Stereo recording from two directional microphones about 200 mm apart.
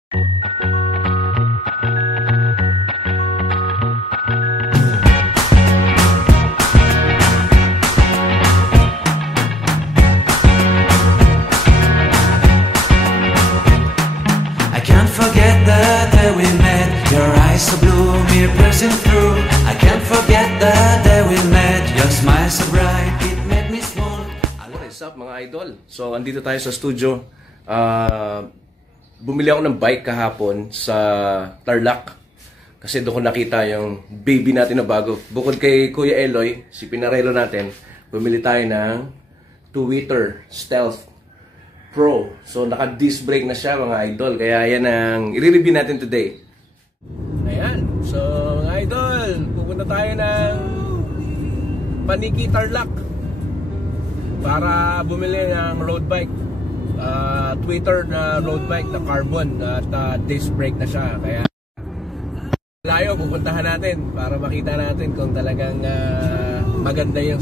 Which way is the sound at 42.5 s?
20° right (ahead or behind).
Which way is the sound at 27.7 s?
5° right (ahead or behind).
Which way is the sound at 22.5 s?
Centre (ahead or behind).